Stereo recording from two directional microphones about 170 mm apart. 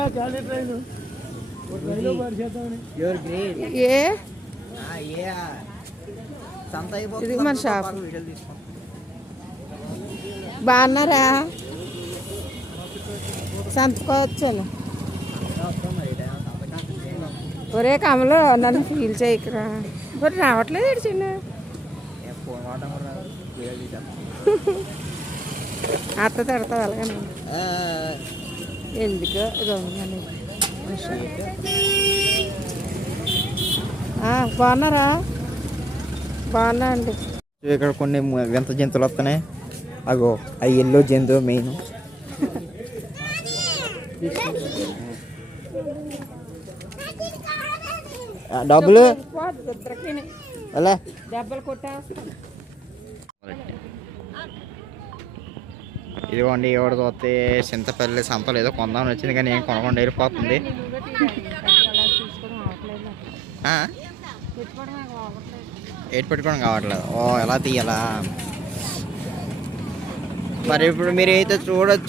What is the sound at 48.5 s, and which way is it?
Speech, 25° left (ahead or behind).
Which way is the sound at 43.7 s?
25° left (ahead or behind).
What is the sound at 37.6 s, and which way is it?
Speech, centre (ahead or behind).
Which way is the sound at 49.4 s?
15° left (ahead or behind).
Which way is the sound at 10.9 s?
20° left (ahead or behind).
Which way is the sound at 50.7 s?
25° left (ahead or behind).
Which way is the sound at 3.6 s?
Centre (ahead or behind).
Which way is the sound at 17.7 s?
5° left (ahead or behind).